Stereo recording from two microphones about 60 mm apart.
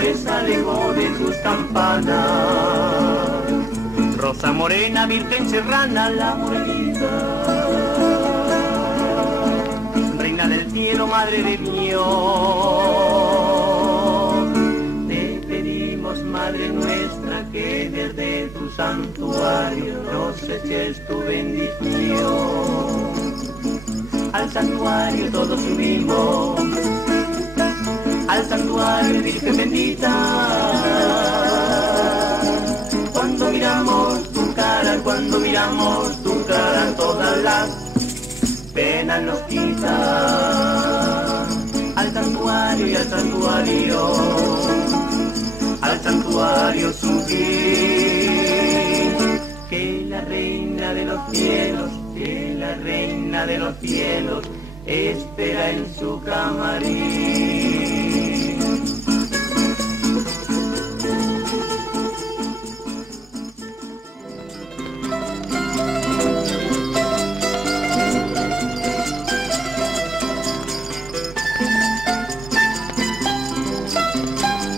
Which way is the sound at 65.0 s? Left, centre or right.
Centre.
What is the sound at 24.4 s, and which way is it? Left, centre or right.
Music, right.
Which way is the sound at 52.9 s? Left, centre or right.
Right.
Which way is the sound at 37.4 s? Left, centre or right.
Right.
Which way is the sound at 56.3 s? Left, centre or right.
Right.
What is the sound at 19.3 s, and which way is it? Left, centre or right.
Music, right.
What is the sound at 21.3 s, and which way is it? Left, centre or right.
Music, right.